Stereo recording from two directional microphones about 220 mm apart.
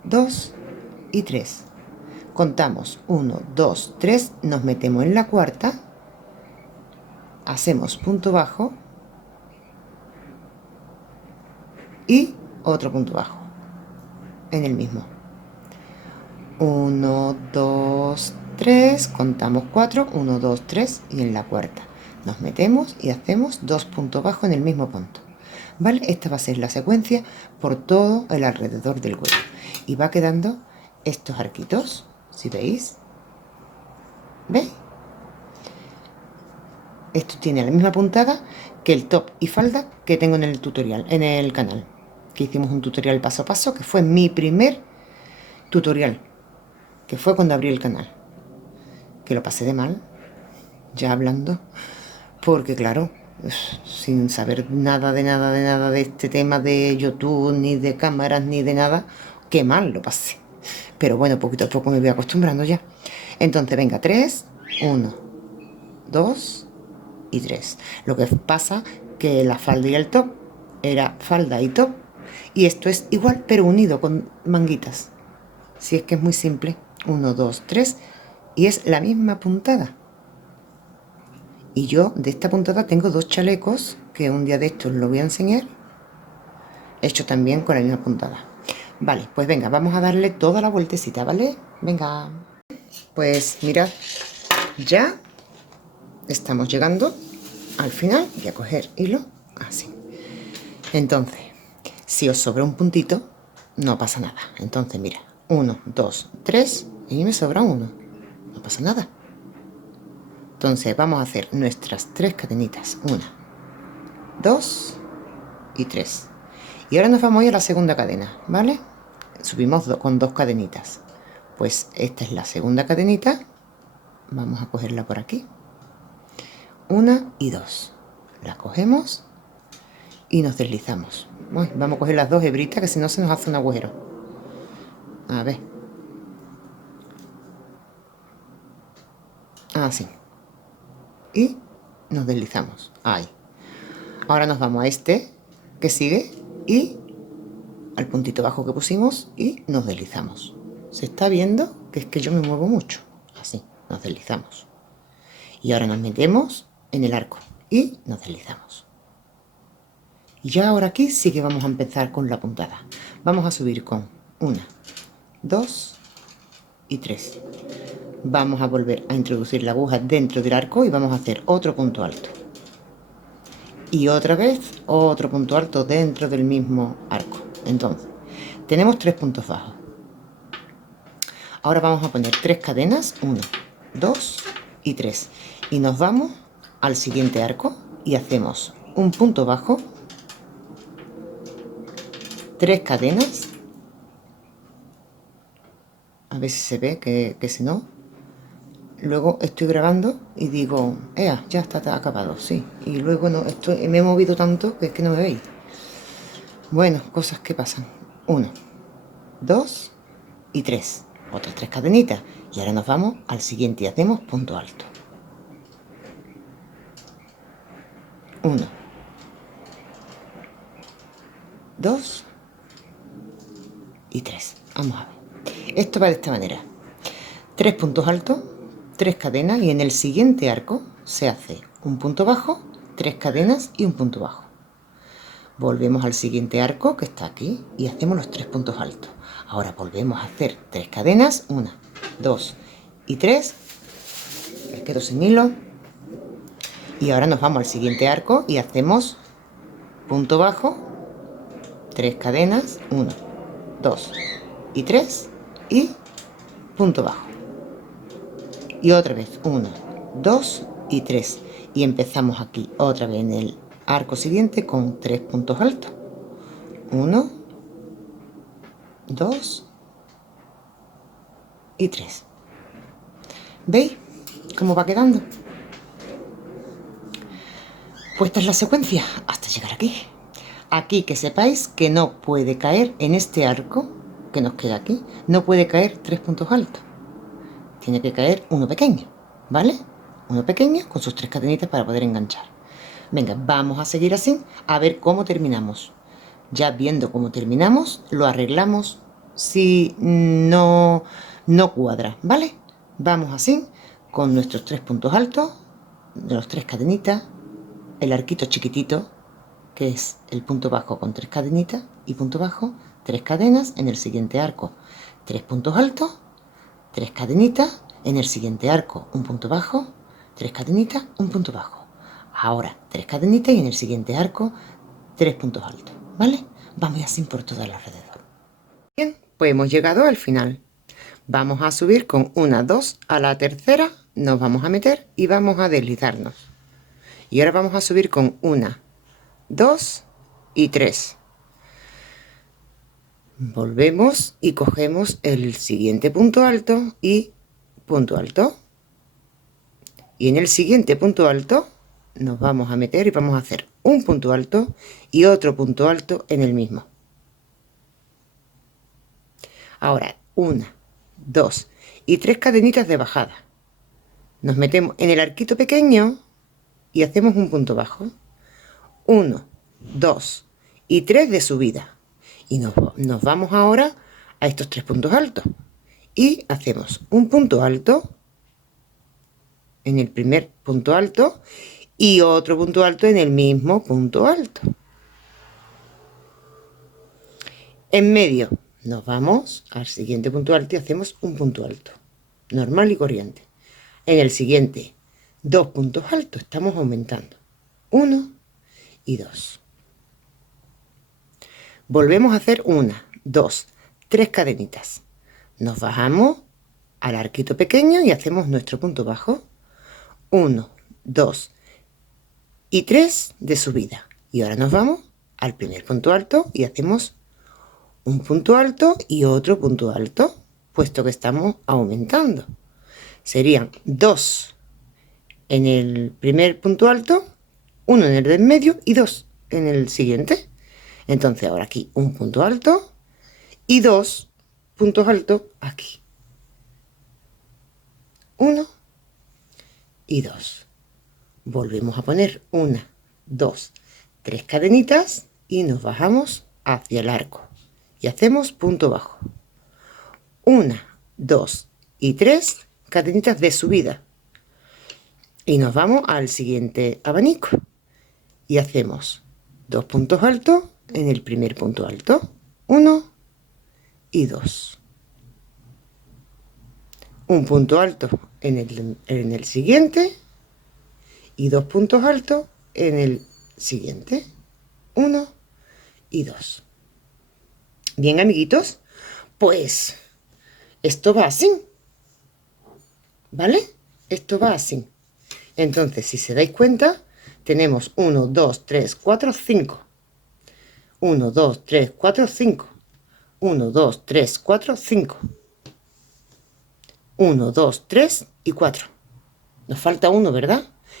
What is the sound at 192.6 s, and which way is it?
Speech, 30° right (ahead or behind).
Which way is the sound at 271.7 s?
30° right (ahead or behind).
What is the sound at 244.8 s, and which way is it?
Speech, 25° right (ahead or behind).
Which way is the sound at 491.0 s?
35° right (ahead or behind).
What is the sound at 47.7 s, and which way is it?
Speech, 35° right (ahead or behind).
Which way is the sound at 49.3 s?
35° right (ahead or behind).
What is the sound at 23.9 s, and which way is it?
Speech, 35° right (ahead or behind).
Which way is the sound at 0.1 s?
35° right (ahead or behind).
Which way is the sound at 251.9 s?
30° right (ahead or behind).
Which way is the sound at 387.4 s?
35° right (ahead or behind).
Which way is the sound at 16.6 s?
35° right (ahead or behind).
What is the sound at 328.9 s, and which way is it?
Speech, 40° right (ahead or behind).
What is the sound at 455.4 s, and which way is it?
Speech, 40° right (ahead or behind).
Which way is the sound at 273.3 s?
30° right (ahead or behind).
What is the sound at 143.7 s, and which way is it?
A woman's voice, 35° right (ahead or behind).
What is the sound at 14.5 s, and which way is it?
Mantra, 35° right (ahead or behind).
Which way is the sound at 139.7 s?
40° right (ahead or behind).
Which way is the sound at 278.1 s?
25° right (ahead or behind).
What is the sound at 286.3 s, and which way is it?
Speech, 25° right (ahead or behind).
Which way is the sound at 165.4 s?
35° right (ahead or behind).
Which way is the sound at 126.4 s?
40° right (ahead or behind).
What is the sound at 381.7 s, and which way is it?
Speech, 35° right (ahead or behind).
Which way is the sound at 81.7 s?
40° right (ahead or behind).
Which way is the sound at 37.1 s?
30° right (ahead or behind).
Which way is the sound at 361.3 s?
40° right (ahead or behind).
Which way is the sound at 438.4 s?
35° right (ahead or behind).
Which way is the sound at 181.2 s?
30° right (ahead or behind).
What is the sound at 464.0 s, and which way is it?
Speech, 40° right (ahead or behind).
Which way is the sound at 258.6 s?
30° right (ahead or behind).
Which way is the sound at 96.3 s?
35° right (ahead or behind).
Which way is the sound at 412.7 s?
35° right (ahead or behind).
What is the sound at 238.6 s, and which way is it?
Speech, 25° right (ahead or behind).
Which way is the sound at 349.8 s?
40° right (ahead or behind).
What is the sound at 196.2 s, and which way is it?
Speech, 30° right (ahead or behind).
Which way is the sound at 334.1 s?
40° right (ahead or behind).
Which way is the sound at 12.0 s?
35° right (ahead or behind).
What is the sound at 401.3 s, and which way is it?
Speech, 35° right (ahead or behind).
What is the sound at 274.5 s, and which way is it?
Speech, 25° right (ahead or behind).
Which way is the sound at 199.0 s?
35° right (ahead or behind).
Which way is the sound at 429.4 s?
40° right (ahead or behind).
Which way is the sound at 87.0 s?
40° right (ahead or behind).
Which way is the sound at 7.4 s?
35° right (ahead or behind).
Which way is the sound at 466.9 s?
35° right (ahead or behind).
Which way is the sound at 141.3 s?
35° right (ahead or behind).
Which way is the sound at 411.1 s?
40° right (ahead or behind).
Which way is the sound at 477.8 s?
35° right (ahead or behind).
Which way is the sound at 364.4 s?
40° right (ahead or behind).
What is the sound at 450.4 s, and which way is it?
Speech, 35° right (ahead or behind).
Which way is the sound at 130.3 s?
40° right (ahead or behind).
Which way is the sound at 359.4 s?
40° right (ahead or behind).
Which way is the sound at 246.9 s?
30° right (ahead or behind).